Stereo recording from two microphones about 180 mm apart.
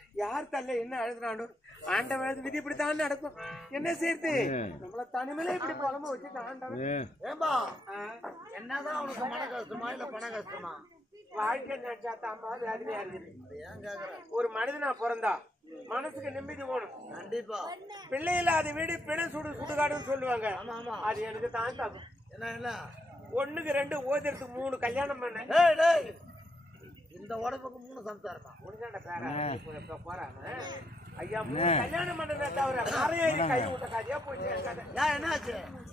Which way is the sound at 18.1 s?
10° right (ahead or behind).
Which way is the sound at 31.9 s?
5° right (ahead or behind).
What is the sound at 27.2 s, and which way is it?
A man's voice, 5° right (ahead or behind).